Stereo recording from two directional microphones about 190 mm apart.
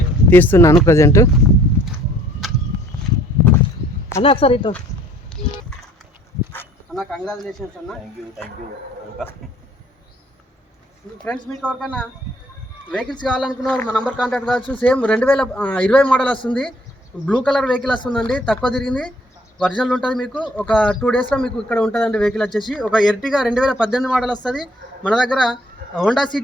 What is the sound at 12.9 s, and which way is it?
Speech, 5° left (ahead or behind).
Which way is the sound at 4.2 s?
30° left (ahead or behind).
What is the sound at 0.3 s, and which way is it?
Speech, 10° left (ahead or behind).